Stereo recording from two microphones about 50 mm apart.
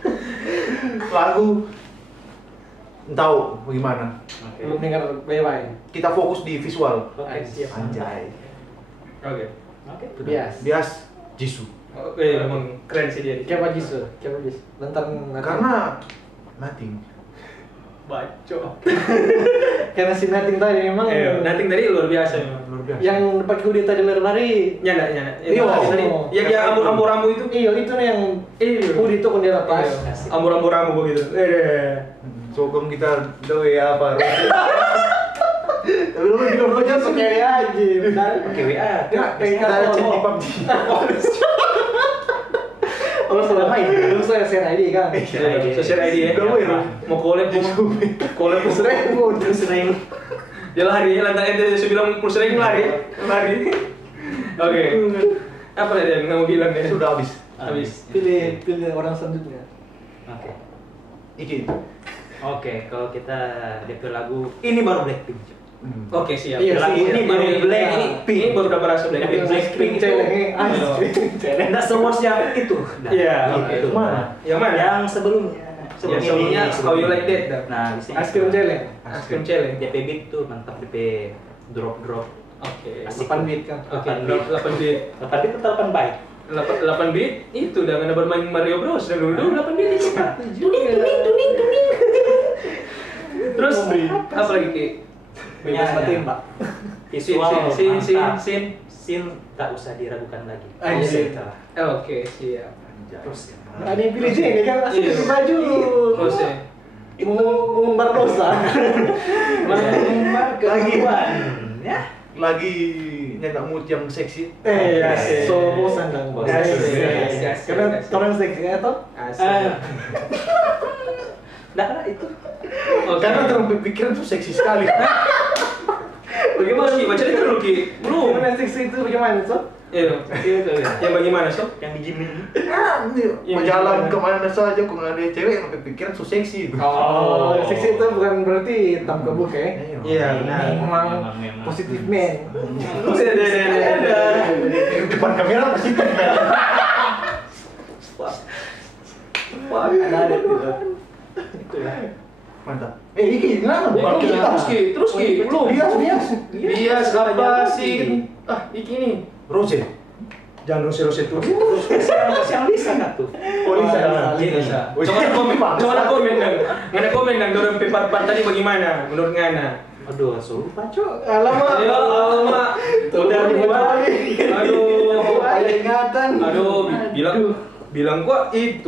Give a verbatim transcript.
Lagu tahu bagaimana? Okay. Belum dengar bye-bye. Kita fokus di visual. Oke, okay, siap. Anjay. Oke. Oke. Bias. Bias Jisoo. Oke, okay, memang keren sih dia. Siapa Jisoo? Siapa Jisoo? Bentar. Karena Nothing. Baco. Karena si Nothing tadi memang. Eh, Nothing tadi luar biasa memang. Luar biasa. Yang pakai hoodie tadi lari-lari. Nyanda, nyanda. Iya, oh. Yang dia ambu-ambu rambu itu. Iya, itu nih yang eh hoodie itu kan dia lepas. Ambu-ambu rambu begitu. Eh. Sogong kita do ya apa? Tapi lu bilang aja pakai aja, benar? Pakai W A. Enggak, kita chat di P U B G. Oh, selama ini lu saya share I D kan? Share I D. Share I D ya. Mau collab mau collab seribu terus sering. Dia lari, lantai dia sudah bilang pulsa sering lari, lari. Oke. Apa dia yang mau bilang ya? Sudah habis. Habis. Pilih pilih orang selanjutnya. Oke. Iki. Oke, kalau kita D P lagu ini baru Blackpink. Hmm. Oke, siap. Iya, lagu ini, ini baru Black, ini Pink. Ini baru udah berasa Blackpink. Blackpink celengnya asli. Enggak semuanya itu. Iya, oke. Itu mana? Yang mana? Yang sebelumnya. Sebelumnya How You Like That. Nah, di sini Ice Cream Challenge. Ice Cream Challenge. D P beat tuh mantap, D P drop-drop. Oke. delapan beat kan. Oke, delapan beat. delapan beat atau delapan byte? delapan beat itu udah mana bermain Mario Bros. Dan dulu delapan beat itu. Tuning tuning tuning tuning. Terus apa lagi Ki? Bebas tembak. Visual sin sin sin sin tak usah diragukan lagi. Oke, siap. Terus ada yang pilih ini kan asli di baju. Terus ya. Mengumbar dosa. Mengumbar kehidupan. Ya. Lagi nyetak mood yang seksi. Eh, ya, so bosan kan bos. Karena orang seksi atau? Asik. Nah, itu. Karena terus pikiran tuh seksi sekali. Bagaimana sih? Baca itu dulu Ki. Belum. Yang seksi itu bagaimana Sob? Iya. Yang bagaimana Sob? Yang dijimin. Berjalan kemana saja kok nggak ada cewek yang pakai pikiran so seksi. Oh, seksi itu bukan berarti hitam kebuk ya? Iya, benar. Memang positif man. Ada ada ada. Depan kamera positif man. Wah, ada ada itu. Itulah. Mantap. Eh, iki gimana? Terus Ki, terus Ki, terus Ki. Belum. Bias, bias. Bias apa sih? Ah, iki nih. Rose. Jangan Rose-Rose tuh. Yang Lisa kan tuh. Oh, Lisa. Lisa. Coba komen, coba komen dong. Ngana komen dong dorong part-part tadi bagaimana menurut Ngana? Aduh, so lupa, Cuk. Alamak. Ya, alamak. Udah dimulai. Aduh, ingatan. Aduh, bilang bilang kok itu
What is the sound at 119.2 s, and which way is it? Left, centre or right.
Speech, centre.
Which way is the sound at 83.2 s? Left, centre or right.
Centre.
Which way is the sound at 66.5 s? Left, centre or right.
Centre.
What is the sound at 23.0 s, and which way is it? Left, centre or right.
A man's voice, centre.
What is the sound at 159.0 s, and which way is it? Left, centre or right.
A man's voice, centre.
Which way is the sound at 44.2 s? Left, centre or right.
Centre.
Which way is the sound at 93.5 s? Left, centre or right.
Centre.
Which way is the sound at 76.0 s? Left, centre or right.
Centre.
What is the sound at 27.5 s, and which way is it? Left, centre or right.
A man's voice, centre.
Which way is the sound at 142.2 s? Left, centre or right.
Centre.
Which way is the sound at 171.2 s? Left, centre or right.
Centre.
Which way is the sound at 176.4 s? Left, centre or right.
Centre.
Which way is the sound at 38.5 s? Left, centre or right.
Centre.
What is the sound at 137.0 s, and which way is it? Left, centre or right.
Speech, centre.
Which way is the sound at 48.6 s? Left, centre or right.
Centre.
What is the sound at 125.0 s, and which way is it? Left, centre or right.
Music, centre.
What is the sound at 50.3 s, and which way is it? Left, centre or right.
Chuckle, left.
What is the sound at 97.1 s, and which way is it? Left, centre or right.
Speech, centre.